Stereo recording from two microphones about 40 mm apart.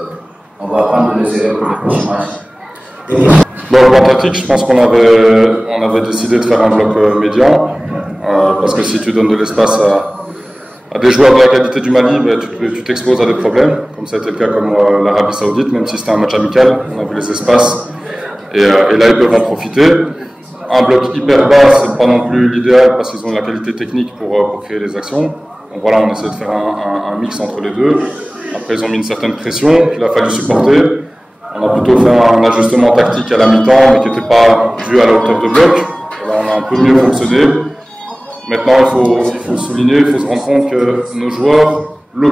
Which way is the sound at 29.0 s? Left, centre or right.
Centre.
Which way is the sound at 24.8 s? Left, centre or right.
Centre.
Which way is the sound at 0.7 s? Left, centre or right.
Right.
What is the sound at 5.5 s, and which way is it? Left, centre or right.
A man's voice, centre.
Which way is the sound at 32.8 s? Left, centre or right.
Centre.